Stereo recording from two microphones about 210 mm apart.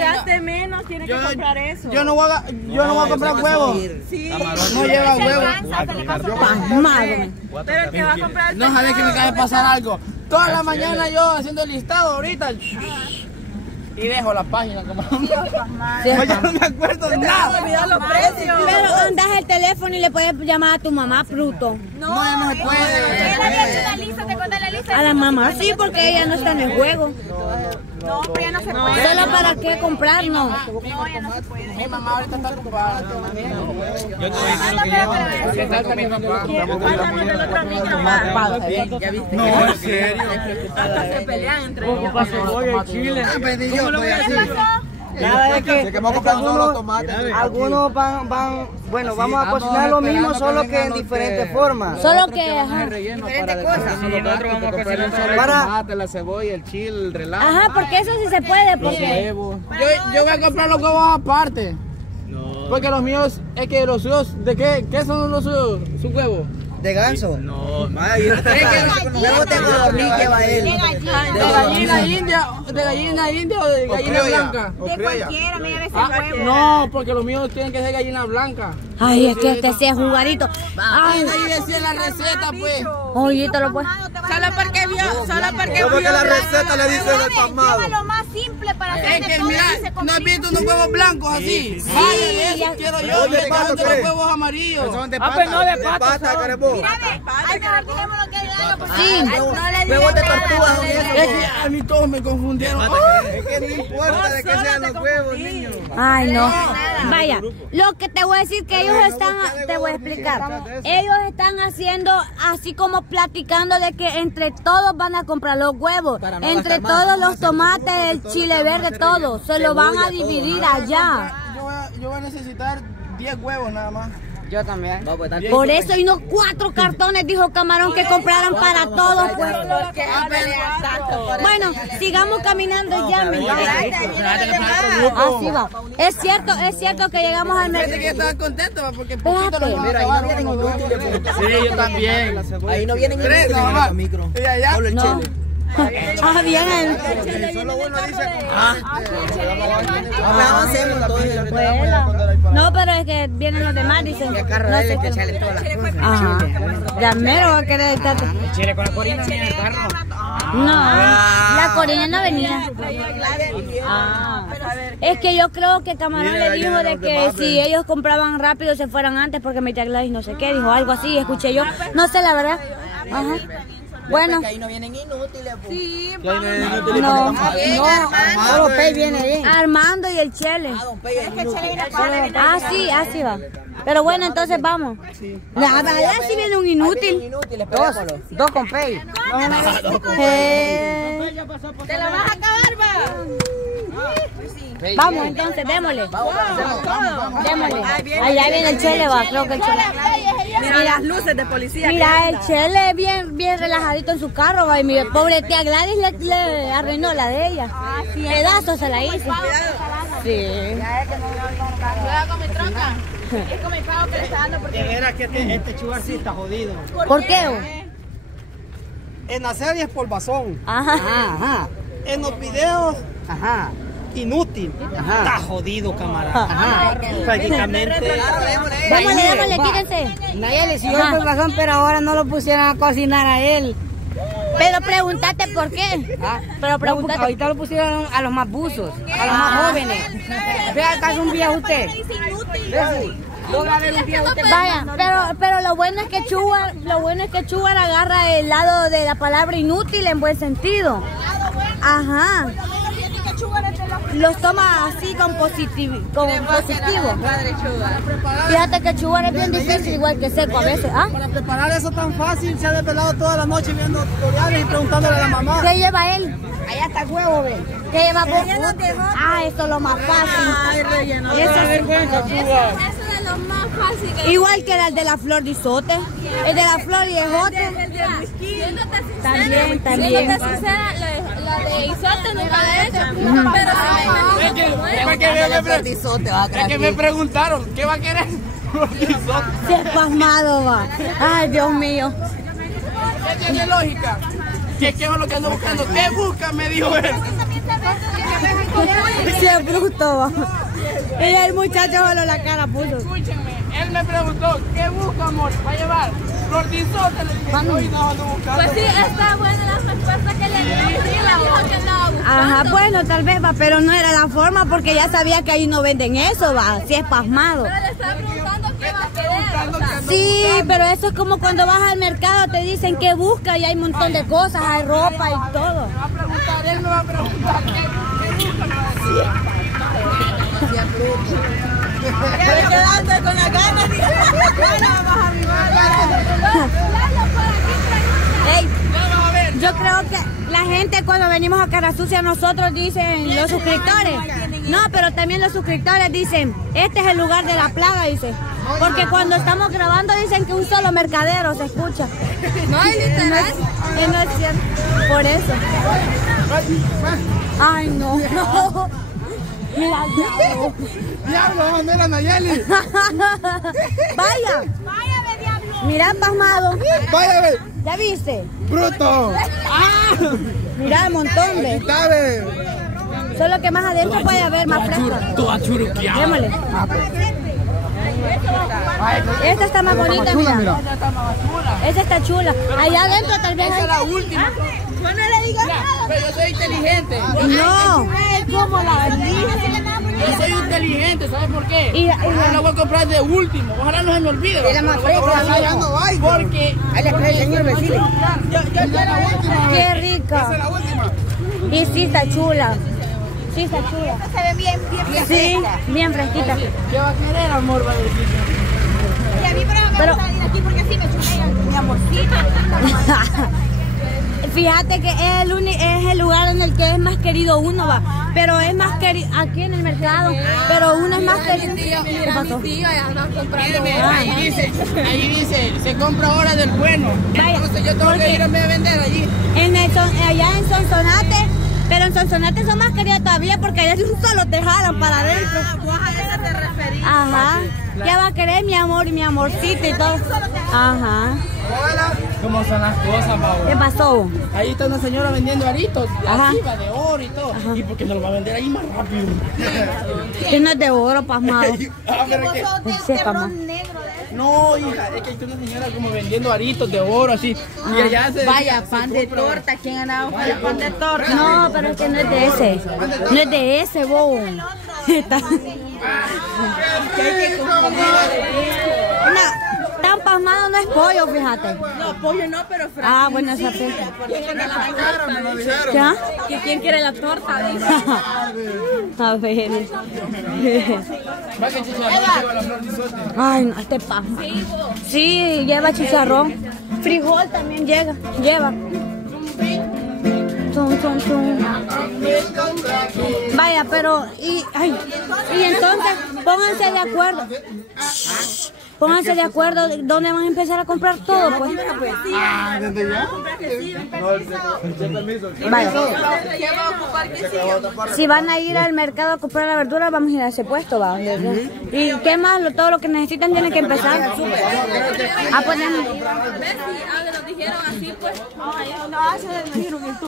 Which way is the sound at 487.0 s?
40° left (ahead or behind).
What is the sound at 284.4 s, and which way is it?
Chatter, 25° right (ahead or behind).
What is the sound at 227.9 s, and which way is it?
Speech, 55° left (ahead or behind).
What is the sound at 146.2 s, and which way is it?
Speech, 30° left (ahead or behind).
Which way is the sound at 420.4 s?
25° left (ahead or behind).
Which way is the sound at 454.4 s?
55° left (ahead or behind).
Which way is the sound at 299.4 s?
20° left (ahead or behind).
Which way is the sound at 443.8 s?
45° left (ahead or behind).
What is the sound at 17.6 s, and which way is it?
Speech, 40° right (ahead or behind).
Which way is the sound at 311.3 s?
60° left (ahead or behind).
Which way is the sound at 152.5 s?
30° left (ahead or behind).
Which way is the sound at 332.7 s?
25° right (ahead or behind).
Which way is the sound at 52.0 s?
20° left (ahead or behind).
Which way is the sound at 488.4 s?
20° left (ahead or behind).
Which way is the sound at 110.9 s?
35° left (ahead or behind).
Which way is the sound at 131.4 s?
35° left (ahead or behind).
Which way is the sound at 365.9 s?
15° left (ahead or behind).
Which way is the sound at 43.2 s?
60° left (ahead or behind).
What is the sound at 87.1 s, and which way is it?
Speech, 20° right (ahead or behind).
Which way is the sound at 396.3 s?
40° right (ahead or behind).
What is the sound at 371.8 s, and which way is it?
Speech, 45° right (ahead or behind).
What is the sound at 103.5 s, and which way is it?
A man's voice, 40° right (ahead or behind).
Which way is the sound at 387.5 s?
45° left (ahead or behind).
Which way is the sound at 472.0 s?
35° left (ahead or behind).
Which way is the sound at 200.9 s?
45° right (ahead or behind).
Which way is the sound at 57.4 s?
30° left (ahead or behind).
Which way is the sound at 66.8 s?
45° right (ahead or behind).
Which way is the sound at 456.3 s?
25° left (ahead or behind).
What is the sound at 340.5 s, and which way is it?
Speech, 35° left (ahead or behind).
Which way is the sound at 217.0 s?
15° left (ahead or behind).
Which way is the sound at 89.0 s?
45° left (ahead or behind).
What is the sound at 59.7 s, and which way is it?
Speech, 50° left (ahead or behind).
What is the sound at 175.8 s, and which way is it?
Speech, 60° left (ahead or behind).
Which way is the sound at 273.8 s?
30° left (ahead or behind).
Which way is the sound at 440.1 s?
15° left (ahead or behind).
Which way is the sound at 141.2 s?
40° right (ahead or behind).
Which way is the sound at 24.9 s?
30° left (ahead or behind).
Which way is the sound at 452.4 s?
20° right (ahead or behind).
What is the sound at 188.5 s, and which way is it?
Speech, 15° right (ahead or behind).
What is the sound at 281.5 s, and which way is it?
Speech, 20° left (ahead or behind).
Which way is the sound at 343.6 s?
40° left (ahead or behind).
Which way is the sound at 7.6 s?
55° right (ahead or behind).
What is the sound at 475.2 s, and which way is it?
A woman's voice, 55° left (ahead or behind).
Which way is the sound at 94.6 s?
30° left (ahead or behind).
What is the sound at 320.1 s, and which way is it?
Speech, 20° left (ahead or behind).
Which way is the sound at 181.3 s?
15° left (ahead or behind).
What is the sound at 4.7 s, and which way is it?
Speech, 40° left (ahead or behind).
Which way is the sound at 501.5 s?
55° left (ahead or behind).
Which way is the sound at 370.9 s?
30° left (ahead or behind).